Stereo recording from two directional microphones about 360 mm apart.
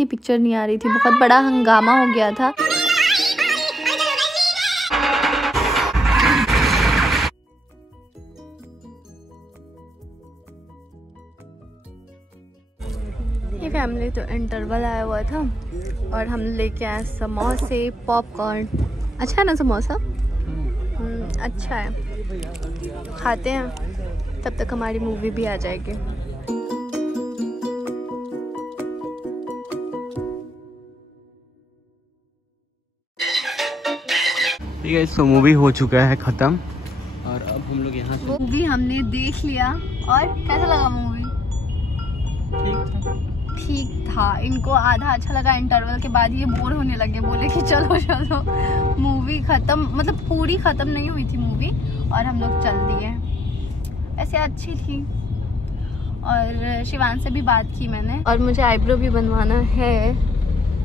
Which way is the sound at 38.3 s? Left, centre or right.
Centre.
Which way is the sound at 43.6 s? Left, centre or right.
Centre.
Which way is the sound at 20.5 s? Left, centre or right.
Centre.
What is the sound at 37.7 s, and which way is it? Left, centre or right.
Speech, centre.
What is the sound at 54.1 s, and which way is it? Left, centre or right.
A woman's voice, centre.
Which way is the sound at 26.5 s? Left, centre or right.
Centre.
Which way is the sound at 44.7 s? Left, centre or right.
Centre.